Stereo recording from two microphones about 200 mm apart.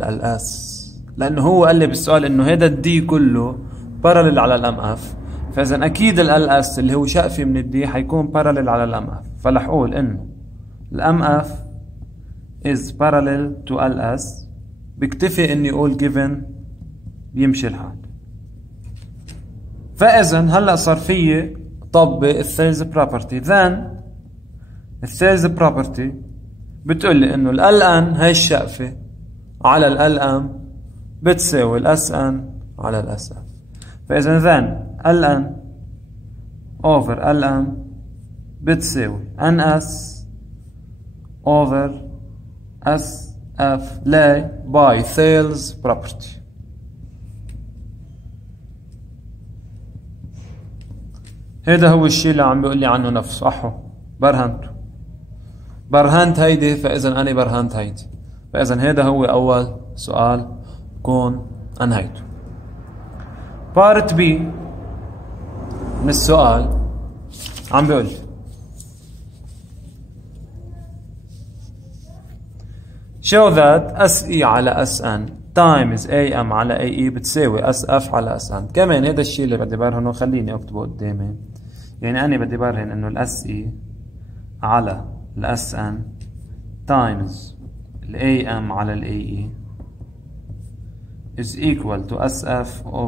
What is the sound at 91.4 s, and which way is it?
Speech, 15° right (ahead or behind).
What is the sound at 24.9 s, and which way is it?
A man's voice, 15° right (ahead or behind).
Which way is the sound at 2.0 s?
Centre (ahead or behind).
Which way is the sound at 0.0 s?
15° right (ahead or behind).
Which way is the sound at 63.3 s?
15° right (ahead or behind).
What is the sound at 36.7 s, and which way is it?
A man's voice, 10° right (ahead or behind).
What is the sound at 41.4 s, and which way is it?
A man's voice, 10° right (ahead or behind).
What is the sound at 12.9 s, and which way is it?
A man's voice, 10° right (ahead or behind).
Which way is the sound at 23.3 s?
15° right (ahead or behind).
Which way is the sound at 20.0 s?
15° right (ahead or behind).